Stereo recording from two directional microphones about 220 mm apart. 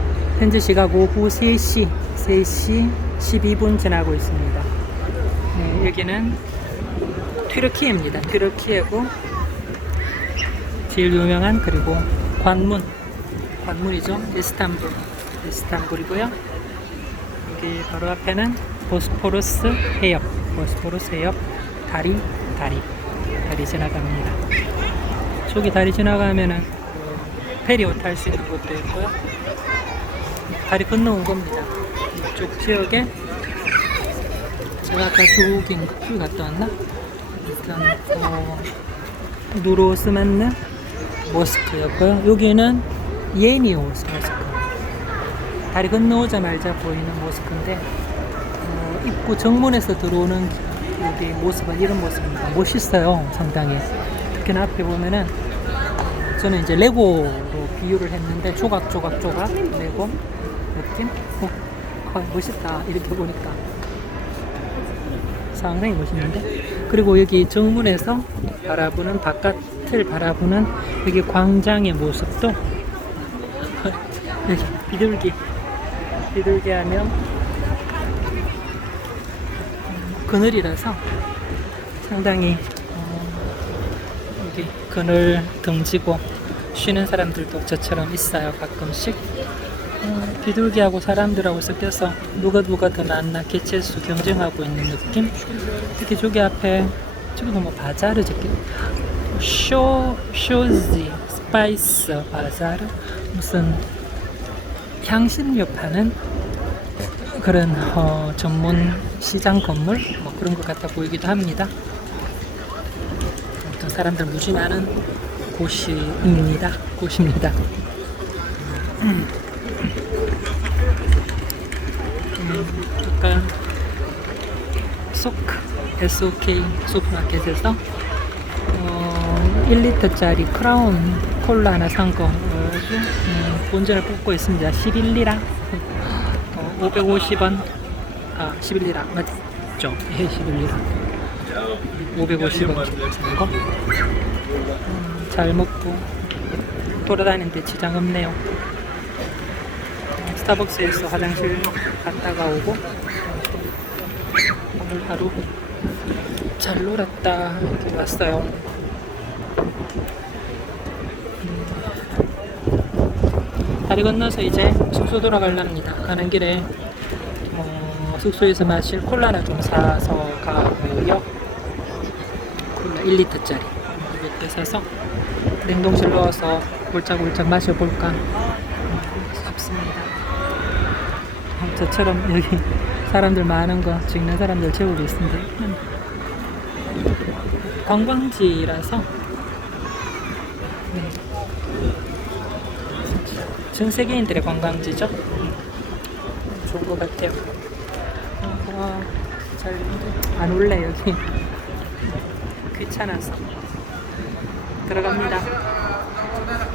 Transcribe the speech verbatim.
현재 시각 오후 세 시, 세 시 십이 분 지나고 있습니다. 네, 여기는 튀르키예입니다. 튀르키예고 제일 유명한 그리고 관문, 관문이죠. 이스탄불, 이스탄불이고요. 여기 바로 앞에는 보스포러스 해협, 보스포러스 해협 다리, 다리, 다리 지나갑니다. 저기 다리 지나가면은 페리오 탈 수 있는 곳도 있고요. 다리 건너온 겁니다. 이쪽 지역에 제가 아까 저긴가? 저기 갔다 왔나? 일단 어, 누르오스만느 모스크였고요. 여기는 예니오스 모스크. 다리 건너오자마자 보이는 모스크인데 어, 입구 정문에서 들어오는 여기 모습은 이런 모습입니다. 멋있어요, 상당히. 특히나 앞에 보면은 저는 이제 레고로 비유를 했는데 조각조각조각 레고 느낌? 어, 어, 멋있다 이렇게 보니까 상당히 멋있는데. 그리고 여기 정문에서 바라보는 바깥을 바라보는 여기 광장의 모습도 여기 비둘기 비둘기 하면 그늘이라서 상당히 어, 여기 그늘 등지고 쉬는 사람들도 저처럼 있어요. 가끔씩 어, 비둘기하고 사람들하고 섞여서 누가 누가 더 많나 개체수 경쟁하고 있는 느낌. 특히 저기 앞에 저기도 뭐 바자르 저기 쇼 쇼지 스파이스 바자르 무슨 향신료 파는 그런 어, 전문 시장 건물 뭐 그런 것 같아 보이기도 합니다. 어떤 사람들 무지 많은 곳입니다. 곳입니다. 음. 음, 아까 소크 에스오케이 슈퍼마켓에서 어, 일 리터짜리 크라운 콜라 하나 산 거 음, 본전을 뽑고 있습니다. 십일 리라 어, 오백오십 원 아 십일 리라 맞죠? 예, 십일 리라 오백오십 원 산 거 음, 잘 먹고 돌아다니는데 지장 없네요. 스타벅스에서 화장실 갔다가 오고 오늘 하루 잘 놀았다 이렇게 왔어요. 음, 다리 건너서 이제 숙소 돌아가려합니다. 가는 길에 어, 숙소에서 마실 콜라나 좀 사서 가고요. 콜라 일 리터짜리 몇 개 사서 냉동실 넣어서 골짝골짝 마셔볼까 싶습니다. 저처럼 여기 사람들 많은 거 찍는 사람들 채우고 있습니다. 관광지라서 네. 전 세계인들의 관광지죠. 좋은 것 같아요. 어, 잘 안 올래 여기 귀찮아서 들어갑니다.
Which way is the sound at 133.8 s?
15° left (ahead or behind).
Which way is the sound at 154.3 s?
45° right (ahead or behind).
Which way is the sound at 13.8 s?
20° left (ahead or behind).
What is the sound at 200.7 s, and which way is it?
Speech, 10° left (ahead or behind).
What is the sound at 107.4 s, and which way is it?
Speech, 5° left (ahead or behind).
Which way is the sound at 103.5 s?
5° left (ahead or behind).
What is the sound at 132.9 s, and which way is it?
Speech, 55° right (ahead or behind).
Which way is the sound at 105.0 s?
5° left (ahead or behind).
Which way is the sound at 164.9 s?
20° left (ahead or behind).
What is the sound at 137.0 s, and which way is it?
Speech, 10° left (ahead or behind).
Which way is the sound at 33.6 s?
45° right (ahead or behind).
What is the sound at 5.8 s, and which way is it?
Speech, 5° left (ahead or behind).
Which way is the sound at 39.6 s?
10° left (ahead or behind).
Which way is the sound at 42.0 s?
25° left (ahead or behind).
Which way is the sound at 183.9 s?
15° left (ahead or behind).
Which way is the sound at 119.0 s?
15° left (ahead or behind).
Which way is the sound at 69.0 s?
15° left (ahead or behind).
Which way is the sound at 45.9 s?
20° left (ahead or behind).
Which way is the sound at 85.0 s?
Centre (ahead or behind).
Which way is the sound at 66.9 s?
15° left (ahead or behind).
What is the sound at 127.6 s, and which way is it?
Speech, centre (ahead or behind).